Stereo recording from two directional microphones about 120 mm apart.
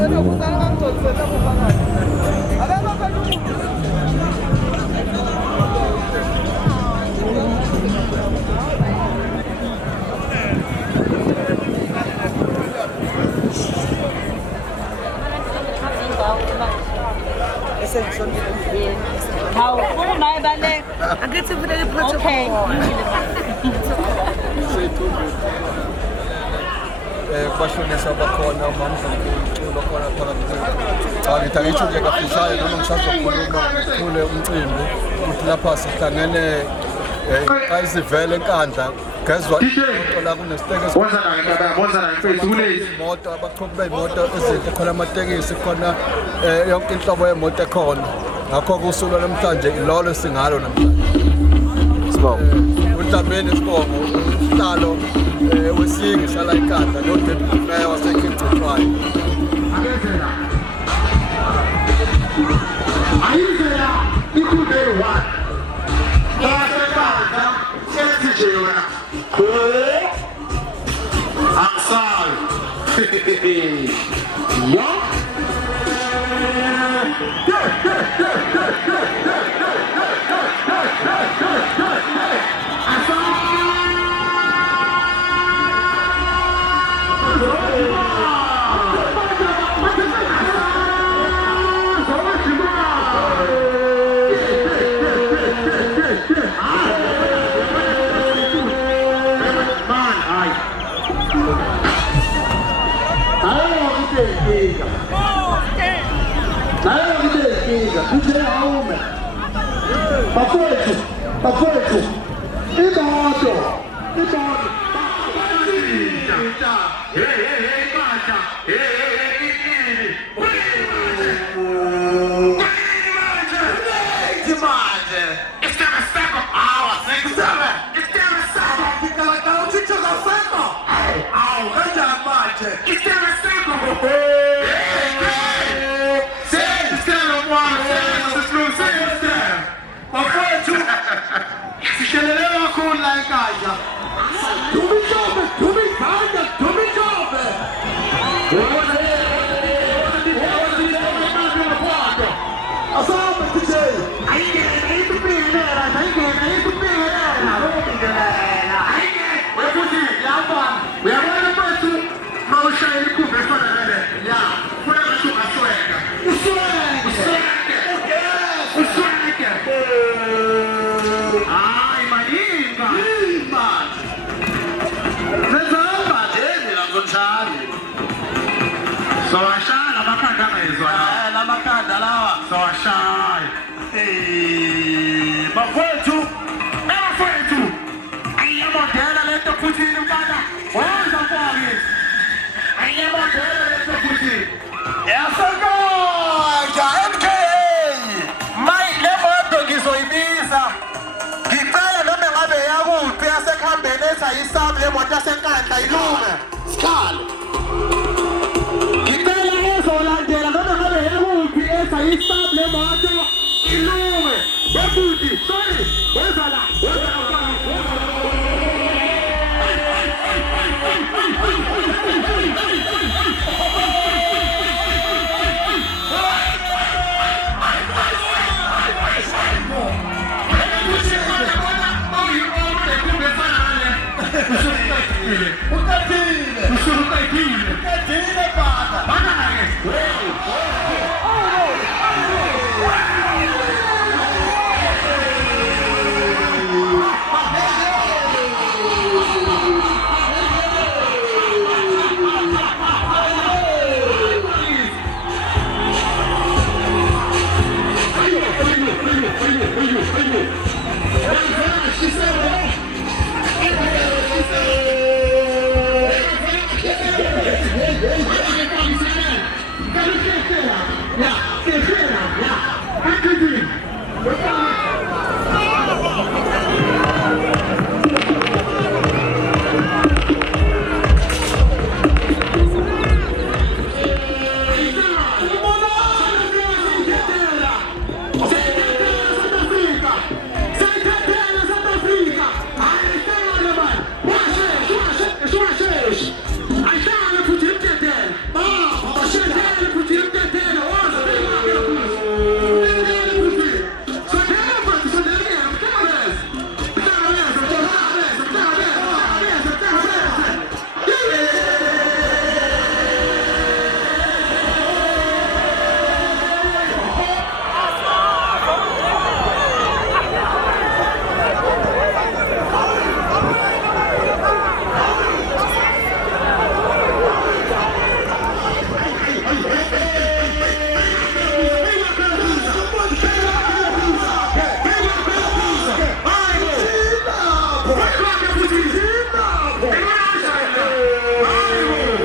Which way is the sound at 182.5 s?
25° left (ahead or behind).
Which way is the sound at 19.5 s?
15° left (ahead or behind).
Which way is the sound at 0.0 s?
10° left (ahead or behind).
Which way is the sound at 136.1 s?
5° left (ahead or behind).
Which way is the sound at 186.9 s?
20° left (ahead or behind).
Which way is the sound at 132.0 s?
15° right (ahead or behind).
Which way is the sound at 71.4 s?
45° right (ahead or behind).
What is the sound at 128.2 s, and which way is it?
Music, 20° right (ahead or behind).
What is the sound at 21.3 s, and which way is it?
Speech, 10° right (ahead or behind).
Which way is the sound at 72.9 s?
45° right (ahead or behind).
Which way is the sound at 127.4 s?
10° right (ahead or behind).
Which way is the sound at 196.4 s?
Centre (ahead or behind).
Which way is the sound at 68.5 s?
40° right (ahead or behind).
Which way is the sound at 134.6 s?
5° right (ahead or behind).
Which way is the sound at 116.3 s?
35° left (ahead or behind).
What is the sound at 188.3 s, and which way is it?
Music, 20° left (ahead or behind).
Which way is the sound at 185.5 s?
25° left (ahead or behind).